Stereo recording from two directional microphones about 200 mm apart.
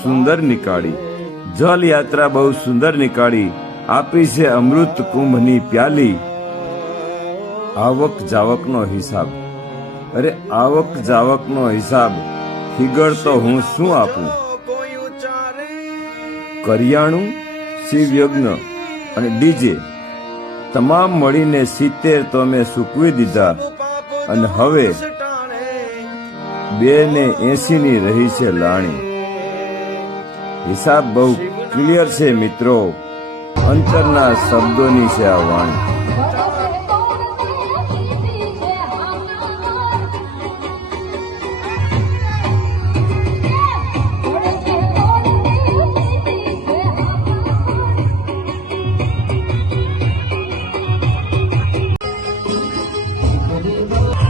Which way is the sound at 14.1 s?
40° right (ahead or behind).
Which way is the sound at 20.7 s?
15° left (ahead or behind).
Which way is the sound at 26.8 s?
15° left (ahead or behind).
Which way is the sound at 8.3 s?
15° left (ahead or behind).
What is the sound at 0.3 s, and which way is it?
A man's voice, 10° left (ahead or behind).